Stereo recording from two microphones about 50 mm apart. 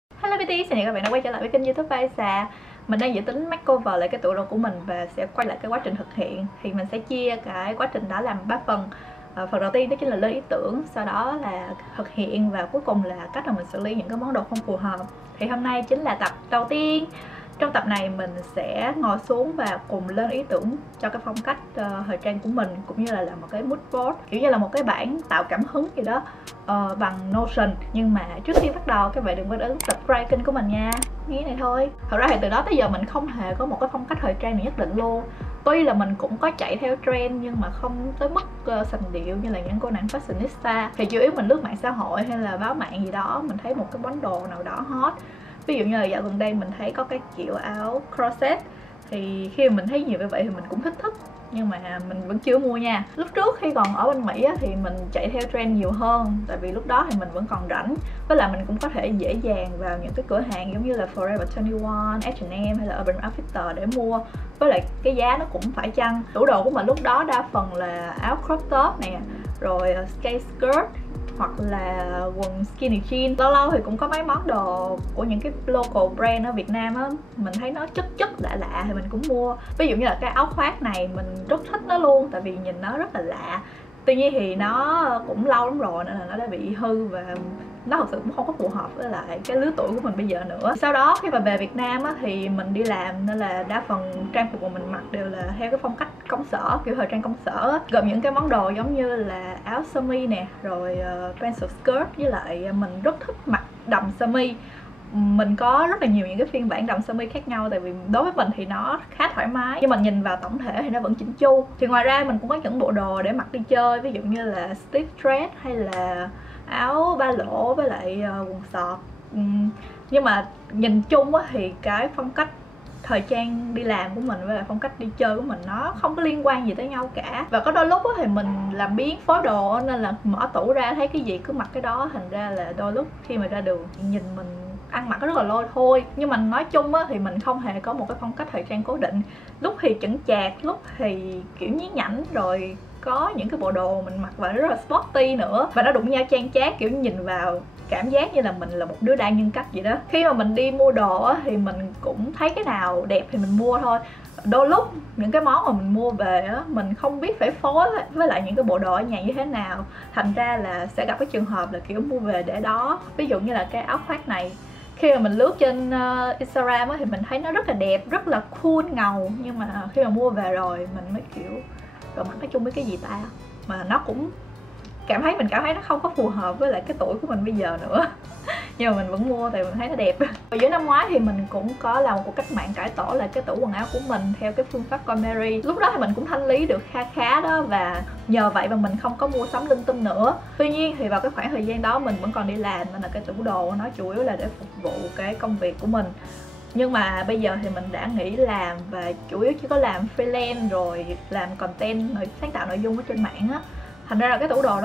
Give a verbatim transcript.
Hello bê tê, chào các bạn đã quay trở lại với kênh YouTube Vai Xà. Mình đang dự tính makeover lại cái tựa đồ của mình và sẽ quay lại cái quá trình thực hiện. Thì mình sẽ chia cái quá trình đó làm ba phần. à, Phần đầu tiên đó chính là lên ý tưởng, sau đó là thực hiện và cuối cùng là cách mà mình xử lý những cái món đồ không phù hợp. Thì hôm nay chính là tập đầu tiên. Trong tập này mình sẽ ngồi xuống và cùng lên ý tưởng cho cái phong cách uh, thời trang của mình, cũng như là làm một cái mood board, kiểu như là một cái bảng tạo cảm hứng gì đó uh, bằng Notion. Nhưng mà trước khi bắt đầu các bạn đừng quên ấn subscribe kênh của mình nha. Nghĩ này thôi. Thật ra thì từ đó tới giờ mình không hề có một cái phong cách thời trang nào nhất định luôn. Tuy là mình cũng có chạy theo trend nhưng mà không tới mức uh, sành điệu như là những cô nàng fashionista. Thì chủ yếu mình lướt mạng xã hội hay là báo mạng gì đó, mình thấy một cái món đồ nào đó hot. Ví dụ như là dạo gần đây mình thấy có cái kiểu áo crochet, thì khi mà mình thấy nhiều như vậy thì mình cũng thích thích, nhưng mà mình vẫn chưa mua nha. Lúc trước khi còn ở bên Mỹ á, thì mình chạy theo trend nhiều hơn, tại vì lúc đó thì mình vẫn còn rảnh, với lại mình cũng có thể dễ dàng vào những cái cửa hàng giống như là Forever hai mươi mốt, H and M hay là Urban Outfitters để mua, với lại cái giá nó cũng phải chăng. Tủ đồ của mình lúc đó đa phần là áo crop top nè, rồi skate skirt hoặc là quần skinny jean. Lâu lâu thì cũng có mấy món đồ của những cái local brand ở Việt Nam á, mình thấy nó chất chất lạ lạ thì mình cũng mua. Ví dụ như là cái áo khoác này mình rất thích nó luôn, tại vì nhìn nó rất là lạ. Tuy nhiên thì nó cũng lâu lắm rồi nên là nó đã bị hư và nó thật sự cũng không có phù hợp với lại cái lứa tuổi của mình bây giờ nữa. Sau đó khi mà về Việt Nam á, thì mình đi làm nên là đa phần trang phục của mình mặc đều là theo cái phong cách công sở, kiểu thời trang công sở á, gồm những cái món đồ giống như là áo sơ mi nè, rồi uh, pencil skirt, với lại mình rất thích mặc đầm sơ mi. Mình có rất là nhiều những cái phiên bản đầm sơ mi khác nhau, tại vì đối với mình thì nó khá thoải mái, nhưng mà nhìn vào tổng thể thì nó vẫn chỉnh chu. Thì ngoài ra mình cũng có những bộ đồ để mặc đi chơi, ví dụ như là sleeve dress hay là áo ba lỗ với lại uh, quần sọt. uhm. Nhưng mà nhìn chung á, thì cái phong cách thời trang đi làm của mình với lại phong cách đi chơi của mình nó không có liên quan gì tới nhau cả. Và có đôi lúc á, thì mình làm biến phối đồ nên là mở tủ ra thấy cái gì cứ mặc cái đó, thành ra là đôi lúc khi mà ra đường nhìn mình ăn mặc rất là lôi thôi. Nhưng mà nói chung á, thì mình không hề có một cái phong cách thời trang cố định. Lúc thì chững chạc, lúc thì kiểu nhí nhảnh, rồi có những cái bộ đồ mình mặc và rất là sporty nữa, và nó đụng nhau chan chát, kiểu nhìn vào cảm giác như là mình là một đứa đa nhân cách vậy đó. Khi mà mình đi mua đồ á, thì mình cũng thấy cái nào đẹp thì mình mua thôi. Đôi lúc những cái món mà mình mua về á, mình không biết phải phối với lại những cái bộ đồ ở nhà như thế nào, thành ra là sẽ gặp cái trường hợp là kiểu mua về để đó. Ví dụ như là cái áo khoác này, khi mà mình lướt trên uh, Instagram á, thì mình thấy nó rất là đẹp, rất là cool ngầu, nhưng mà khi mà mua về rồi mình mới kiểu rồi mặc nói chung với cái gì ta, mà nó cũng cảm thấy mình cảm thấy nó không có phù hợp với lại cái tuổi của mình bây giờ nữa. Nhưng mà mình vẫn mua tại mình thấy nó đẹp. Và giữa năm ngoái thì mình cũng có làm một cuộc cách mạng cải tổ lại cái tủ quần áo của mình theo cái phương pháp KonMari. Lúc đó thì mình cũng thanh lý được kha khá đó, và nhờ vậy mà mình không có mua sắm linh tinh nữa. Tuy nhiên thì vào cái khoảng thời gian đó mình vẫn còn đi làm nên là cái tủ đồ nó chủ yếu là để phục vụ cái công việc của mình. Nhưng mà bây giờ thì mình đã nghỉ làm và chủ yếu chỉ có làm freelance rồi làm content, sáng tạo nội dung ở trên mạng á. Thành ra là cái tủ đồ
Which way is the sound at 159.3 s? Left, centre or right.
Centre.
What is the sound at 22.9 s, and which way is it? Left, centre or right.
A woman's voice, centre.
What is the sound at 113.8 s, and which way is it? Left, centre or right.
A woman's voice, centre.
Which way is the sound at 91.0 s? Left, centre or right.
Centre.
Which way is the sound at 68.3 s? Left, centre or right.
Centre.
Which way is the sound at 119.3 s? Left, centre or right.
Centre.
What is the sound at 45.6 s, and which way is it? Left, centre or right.
A woman's voice, centre.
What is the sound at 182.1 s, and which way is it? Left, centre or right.
Speech, centre.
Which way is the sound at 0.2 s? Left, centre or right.
Centre.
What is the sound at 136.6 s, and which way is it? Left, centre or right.
A woman's voice, centre.